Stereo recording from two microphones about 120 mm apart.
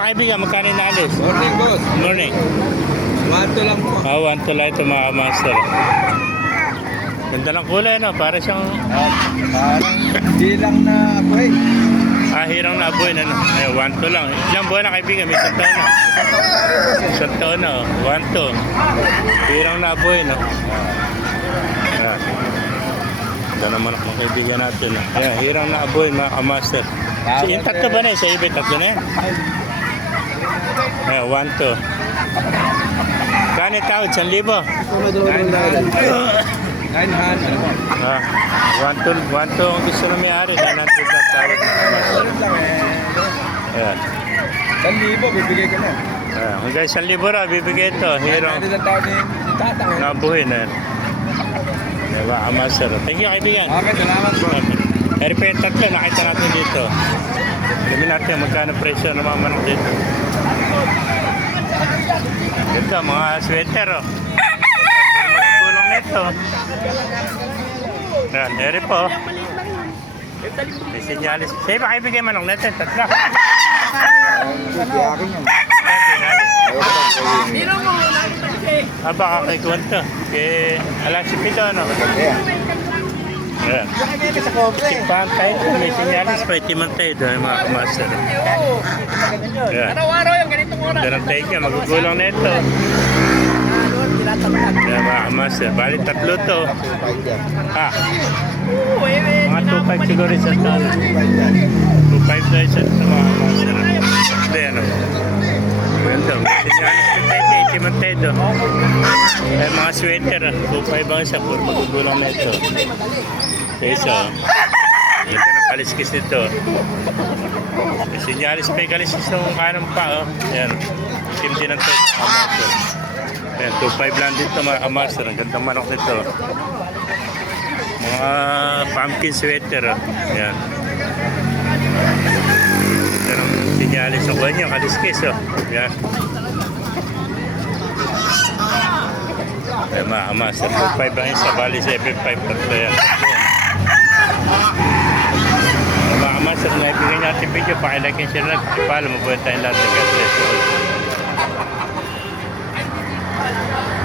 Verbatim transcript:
Kaibigan, magkano inalis? Morning, boss. Morning. one two lang po. Ah, one two lang ito mga master. Ganda lang kulay, no? Para siyang... Uh, parang hilang na apoy. Ah, hirang na apoy na, no? Ay, one two lang. Ilang buwan na, kaibigan? May isang taon na. Isang taon na, oh. one two. Hirang na apoy, no? Ayan. Ito naman ang kaibigan natin, no? Ayan, hirang na apoy, mga kamaster. So, yung tatlo ba na? Sa iba, tatlo na yan. Ayan, one two. Kano tawad? San libo? nine hundred. Ah, one two, one two ang gusto na may-ari. nine hundred na tawad. Ayan. San libo, bibigay ka na. Ayan, kung guys, san libo na, bibigay ito. Hirang. Nabuhin na yan. Diba, amaster. Thank you, kaibigan. Okay, salamat po. Pero pa yung tatlo, nakita natin dito. Dami natin magkano presyo na mamanok dito. Ito, mga sweater, oh. Magkulong nito. Yan, eri po. May sinyalis. Sa'yo ba kayo bigay manok nito? Tatlo. Ah, baka kay Kunto. Kay Alasipito, ano? Ayan. Tipahan tayo ito. May sinyalis pa. Itiman tayo ito. Mga kamaster. Araw-araw yung ganitong oras. Ganang tayo ka. Magugulang na ito. Ayan mga kamaster. Bali tatlo to. Ha? Mga two five siguro isa ito. two five na isa ito mga kamaster. Ito yan o. Ito. May sinyalis pa tayo. Itiman tayo ito. Ayan mga sweater. two five ang isa. Puro magugulang na ito. Isa. Ito ng kaliskis nito. Sinyalis pa yung kaliskis ng kanang pa. Oh. Ayan. Team din ang to. Ayan. two five lang dito mga kamaster. Ang gandang manok nito. Mga pumpkin sweater. Oh. Ayan. Ito ng sinyalis ng kanya. Kaliskis. Oh. Ayan. Ayan mga kamaster. two five lang isa. Bali seven five. Tatlo yan. Mga kamaster, naibigay natin video. Pakilike and share natin. Ipala, mabuhay tayong lahat. God bless you all.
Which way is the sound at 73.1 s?
10° left (ahead or behind).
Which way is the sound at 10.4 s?
45° left (ahead or behind).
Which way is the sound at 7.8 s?
35° left (ahead or behind).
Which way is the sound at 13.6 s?
25° left (ahead or behind).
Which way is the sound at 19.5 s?
40° left (ahead or behind).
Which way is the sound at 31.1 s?
40° left (ahead or behind).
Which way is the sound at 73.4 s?
10° right (ahead or behind).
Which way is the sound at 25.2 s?
40° left (ahead or behind).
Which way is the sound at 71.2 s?
20° left (ahead or behind).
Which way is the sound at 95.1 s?
30° left (ahead or behind).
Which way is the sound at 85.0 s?
35° left (ahead or behind).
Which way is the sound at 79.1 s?
35° left (ahead or behind).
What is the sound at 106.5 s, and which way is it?
Chicken, 45° left (ahead or behind).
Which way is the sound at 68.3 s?
20° left (ahead or behind).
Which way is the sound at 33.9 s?
55° left (ahead or behind).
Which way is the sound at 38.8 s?
30° left (ahead or behind).